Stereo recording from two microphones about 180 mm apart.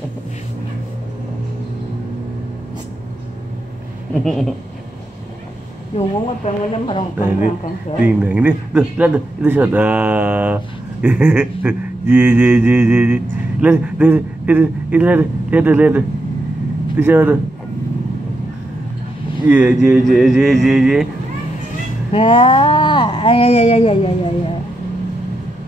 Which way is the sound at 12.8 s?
5° right (ahead or behind).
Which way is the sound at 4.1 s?
Centre (ahead or behind).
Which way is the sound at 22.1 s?
30° left (ahead or behind).